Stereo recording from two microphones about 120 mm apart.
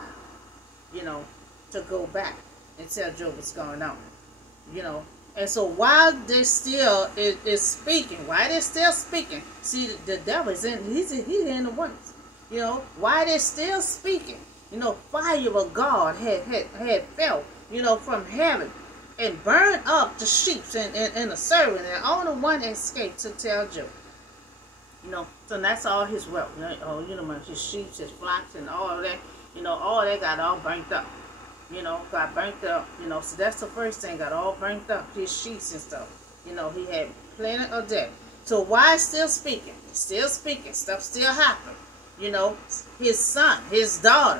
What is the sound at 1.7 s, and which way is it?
A woman's voice, 20° right (ahead or behind).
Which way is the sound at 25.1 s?
15° right (ahead or behind).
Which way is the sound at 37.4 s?
20° right (ahead or behind).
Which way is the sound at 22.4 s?
20° right (ahead or behind).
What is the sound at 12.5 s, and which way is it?
A woman's voice, 20° right (ahead or behind).